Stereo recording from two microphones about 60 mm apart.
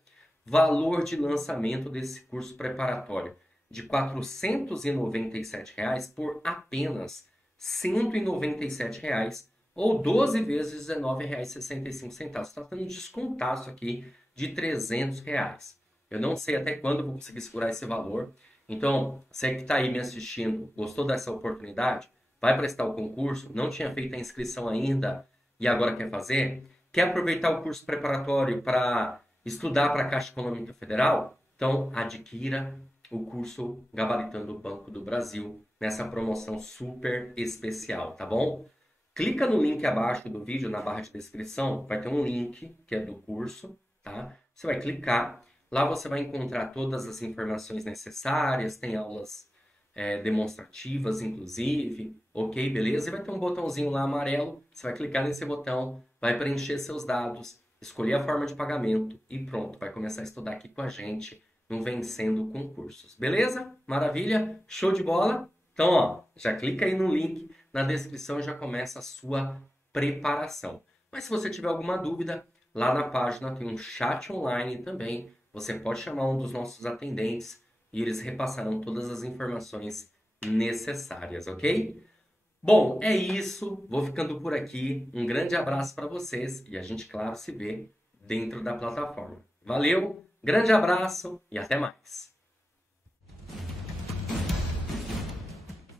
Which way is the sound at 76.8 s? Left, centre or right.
Centre.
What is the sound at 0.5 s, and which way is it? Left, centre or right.
Speech, centre.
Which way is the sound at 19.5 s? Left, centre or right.
Centre.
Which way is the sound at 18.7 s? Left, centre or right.
Left.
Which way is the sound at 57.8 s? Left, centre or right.
Centre.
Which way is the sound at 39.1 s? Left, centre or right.
Centre.